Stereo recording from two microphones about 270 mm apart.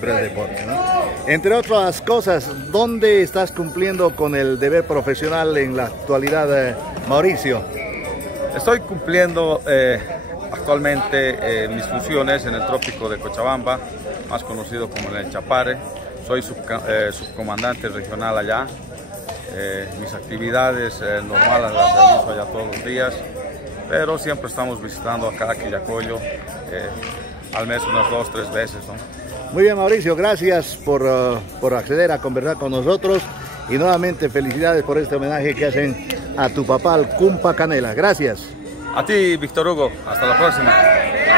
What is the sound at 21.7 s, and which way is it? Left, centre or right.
A man's voice, right.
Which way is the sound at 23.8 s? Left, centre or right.
Centre.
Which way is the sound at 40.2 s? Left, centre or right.
Right.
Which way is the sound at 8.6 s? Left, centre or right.
Centre.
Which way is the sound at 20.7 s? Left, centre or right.
Centre.